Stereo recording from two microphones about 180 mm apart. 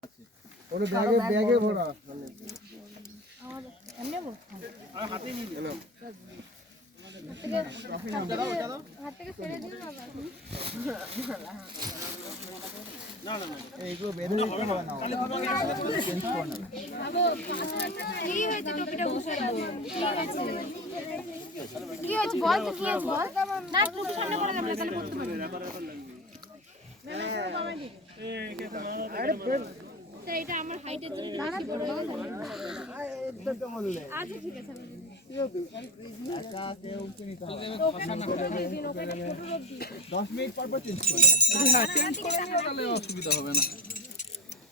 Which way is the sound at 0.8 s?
70° right (ahead or behind).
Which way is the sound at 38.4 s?
55° left (ahead or behind).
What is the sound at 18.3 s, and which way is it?
A woman's voice, 45° left (ahead or behind).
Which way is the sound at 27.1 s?
70° right (ahead or behind).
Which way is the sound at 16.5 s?
65° left (ahead or behind).